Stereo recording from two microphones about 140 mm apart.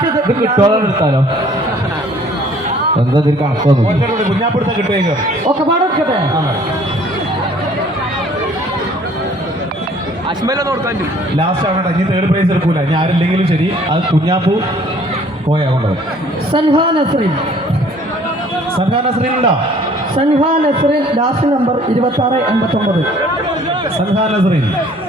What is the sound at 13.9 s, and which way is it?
A man's voice, 30° right (ahead or behind).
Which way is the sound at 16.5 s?
40° right (ahead or behind).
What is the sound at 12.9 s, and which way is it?
A woman's voice, 40° right (ahead or behind).